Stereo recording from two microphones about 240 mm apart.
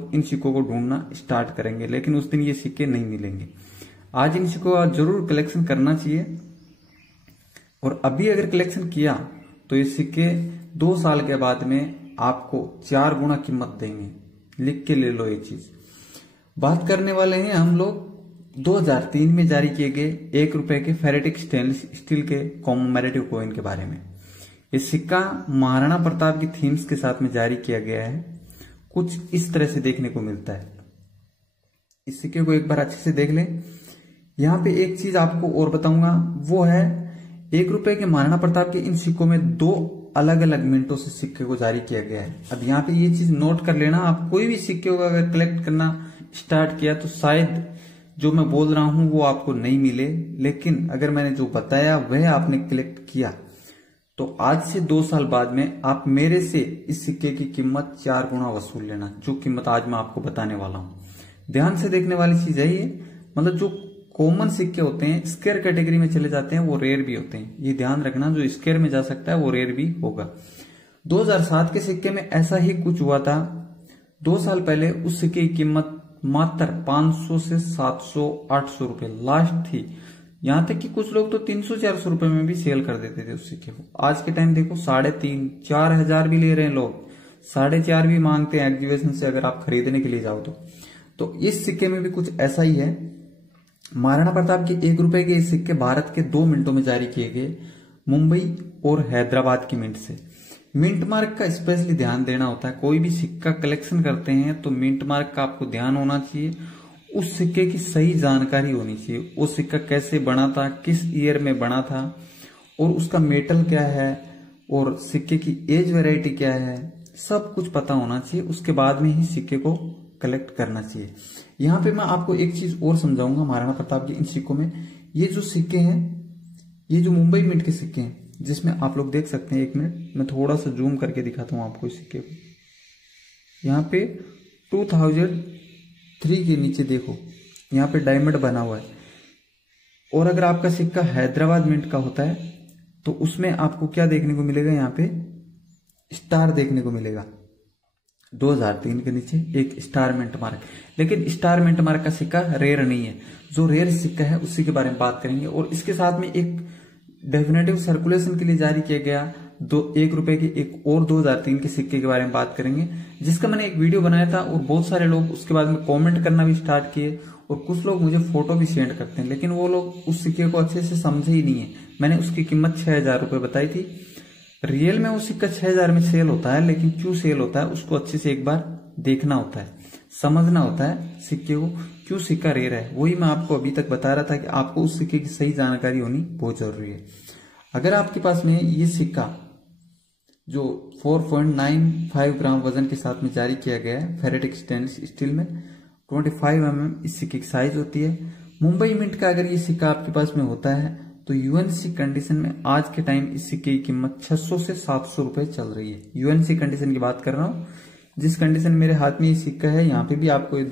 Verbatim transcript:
इन सिक्कों को ढूंढना स्टार्ट करेंगे, लेकिन उस दिन ये सिक्के नहीं मिलेंगे। आज इन सिक्कों का जरूर कलेक्शन करना चाहिए, और अभी अगर कलेक्शन किया तो ये सिक्के दो साल के बाद में आपको चार गुना कीमत देंगे। लिख के ले लो ये चीज। बात करने वाले हैं हम लोग दो हज़ार तीन में जारी किए गए एक रुपए के फेरेटिक स्टेनलेस स्टील के कॉमेमोरेटिव कॉइन के बारे में। ये सिक्का महाराणा प्रताप की थीम्स के साथ में जारी किया गया है। कुछ इस तरह से देखने को मिलता है। इस सिक्के को एक बार अच्छे से देख लें। यहाँ पे एक चीज आपको और बताऊंगा, वो है एक रुपए के महाराणा प्रताप के इन सिक्कों में दो अलग अलग मिनटों से सिक्के को जारी किया गया है। अब यहाँ पे ये चीज नोट कर लेना, आप कोई भी सिक्के को अगर कलेक्ट करना स्टार्ट किया तो शायद जो मैं बोल रहा हूं वो आपको नहीं मिले, लेकिन अगर मैंने जो बताया वह आपने कलेक्ट किया तो आज से दो साल बाद में आप मेरे से इस सिक्के की कीमत चार गुना वसूल लेना, जो कीमत आज मैं आपको बताने वाला हूं। ध्यान से देखने वाली चीज है ये, मतलब जो कॉमन सिक्के होते हैं स्क्वायर कैटेगरी में चले जाते हैं, वो रेयर भी होते हैं। ये ध्यान रखना, जो स्क्वायर में जा सकता है वो रेयर भी होगा। दो हज़ार सात के सिक्के में ऐसा ही कुछ हुआ था। दो साल पहले उस सिक्के की कीमत मात्र पांच सौ से सात सौ आठ सौ रुपए लास्ट थी। यहां तक कि कुछ लोग तो तीन सौ चार सौ रुपए में भी सेल कर देते थे उस सिक्के को। आज के टाइम देखो साढ़े तीन चार हजार भी ले रहे हैं लोग, साढ़े चार भी मांगते हैं एग्जीबिशन से अगर आप खरीदने के लिए जाओ तो। तो इस सिक्के में भी कुछ ऐसा ही है। महाराणा प्रताप के एक रुपए के सिक्के भारत के दो मिनटों में जारी किए गए, मुंबई और हैदराबाद की मिंट से। मिंट मार्क का स्पेशली ध्यान देना होता है। कोई भी सिक्का कलेक्शन करते हैं तो मिंट मार्क का आपको ध्यान होना चाहिए। उस सिक्के की सही जानकारी होनी चाहिए। वो सिक्का कैसे बना था, किस ईयर में बना था, और उसका मेटल क्या है, और सिक्के की एज वैरायटी क्या है, सब कुछ पता होना चाहिए। उसके बाद में ही सिक्के को कलेक्ट करना चाहिए। यहाँ पे मैं आपको एक चीज और समझाऊंगा महाराणा प्रताप के इन सिक्कों में। ये जो सिक्के हैं, ये जो मुंबई मिंट के सिक्के हैं, जिसमें आप लोग देख सकते हैं, एक मिनट मैं थोड़ा सा जूम करके दिखाता हूं आपको इस सिक्के को। यहाँ पे टू थाउजेंड थ्री के नीचे देखो, यहाँ पे डायमंड बना हुआ है। और अगर आपका सिक्का हैदराबाद मिंट का होता है तो उसमें आपको क्या देखने को मिलेगा, यहाँ पे स्टार देखने को मिलेगा। दो हज़ार तीन के नीचे एक स्टार मिंट मार्क। लेकिन स्टार मिंट मार्क का सिक्का रेयर नहीं है। जो रेयर सिक्का है उसी के बारे में बात करेंगे। और इसके साथ में एक डेफिनेटिव सर्कुलेशन के लिए जारी किया गया दो एक रुपए के एक और दो हज़ार तीन के सिक्के के बारे में बात करेंगे, जिसका मैंने एक वीडियो बनाया था और बहुत सारे लोग उसके बाद में कमेंट करना भी स्टार्ट किए, और कुछ लोग मुझे फोटो भी सेंड करते हैं, लेकिन वो लोग उस सिक्के को अच्छे से समझे ही नहीं है। मैंने उसकी कीमत छह हजार रुपए बताई थी। रियल में वो सिक्का छह हजार में सेल होता है, लेकिन क्यों सेल होता है उसको अच्छे से एक बार देखना होता है, समझना होता है सिक्के को, क्यों सिक्का रेयर है। वही मैं आपको अभी तक बता रहा था कि आपको उस सिक्के की सही जानकारी होनी बहुत जरूरी है। अगर आपके पास में ये सिक्का जो चार पॉइंट नौ पाँच ग्राम वजन के साथ में जारी किया गया है फेरेटिक स्टेनलेस स्टील में, पच्चीस एम एम इस सिक्के की साइज होती है। मुंबई मिंट का अगर ये सिक्का आपके पास में होता है तो यूएनसी कंडीशन में आज के टाइम इस सिक्के की कीमत छह सौ से सात सौ रुपए चल रही है। यूएनसी कंडीशन की बात कर रहा हूं, जिस कंडीशन मेरे हाथ में ये सिक्का है, यहाँ पे भी आपको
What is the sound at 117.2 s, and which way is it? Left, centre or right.
A man's voice, centre.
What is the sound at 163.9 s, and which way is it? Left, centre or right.
Speech, centre.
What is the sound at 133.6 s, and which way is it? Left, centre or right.
A man's voice, centre.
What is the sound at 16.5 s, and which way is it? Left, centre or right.
A man's voice, centre.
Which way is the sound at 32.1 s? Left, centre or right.
Centre.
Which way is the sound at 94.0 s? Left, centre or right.
Centre.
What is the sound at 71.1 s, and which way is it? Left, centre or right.
A man's voice, centre.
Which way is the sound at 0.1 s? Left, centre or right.
Centre.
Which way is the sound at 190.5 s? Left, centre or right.
Left.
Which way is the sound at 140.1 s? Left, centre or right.
Centre.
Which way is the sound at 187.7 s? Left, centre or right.
Centre.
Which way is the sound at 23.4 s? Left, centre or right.
Centre.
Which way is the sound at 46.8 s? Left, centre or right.
Centre.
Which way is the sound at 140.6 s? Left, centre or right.
Centre.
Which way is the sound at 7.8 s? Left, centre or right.
Centre.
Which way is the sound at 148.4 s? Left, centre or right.
Centre.